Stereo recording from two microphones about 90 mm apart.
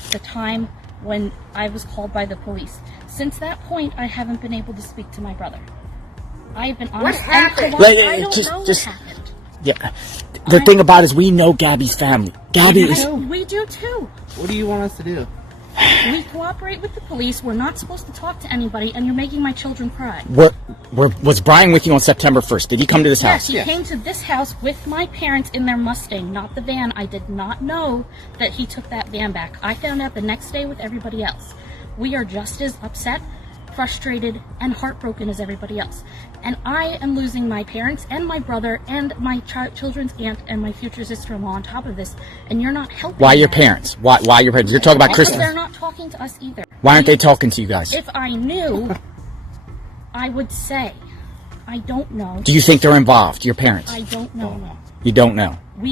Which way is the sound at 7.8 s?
60° right (ahead or behind).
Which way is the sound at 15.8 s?
90° right.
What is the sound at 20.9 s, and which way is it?
Speech, 85° right.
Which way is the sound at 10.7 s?
45° right (ahead or behind).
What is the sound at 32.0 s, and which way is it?
A woman's voice, 40° right (ahead or behind).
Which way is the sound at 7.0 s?
30° left (ahead or behind).